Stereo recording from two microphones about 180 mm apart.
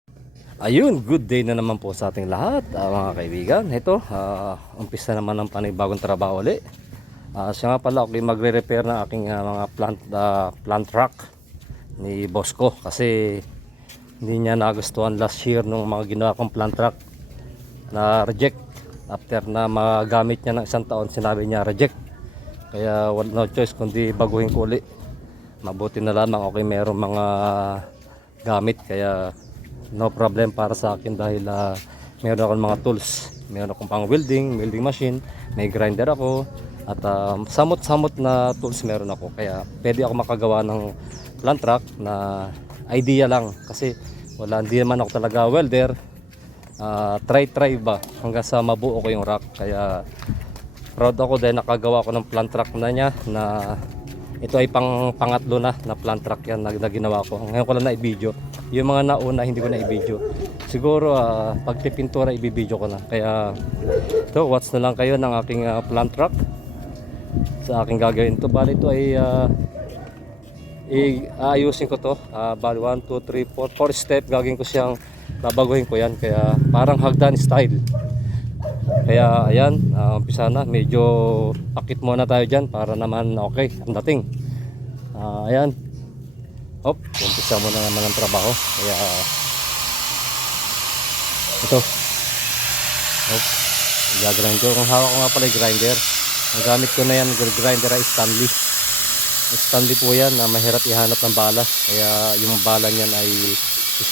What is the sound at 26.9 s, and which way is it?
Speech, 15° right (ahead or behind).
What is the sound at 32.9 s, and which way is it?
Speech, 5° left (ahead or behind).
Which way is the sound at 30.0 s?
20° left (ahead or behind).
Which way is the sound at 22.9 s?
5° right (ahead or behind).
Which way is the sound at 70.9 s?
Centre (ahead or behind).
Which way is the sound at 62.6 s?
Centre (ahead or behind).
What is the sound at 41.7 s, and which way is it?
Speech, centre (ahead or behind).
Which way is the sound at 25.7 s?
5° left (ahead or behind).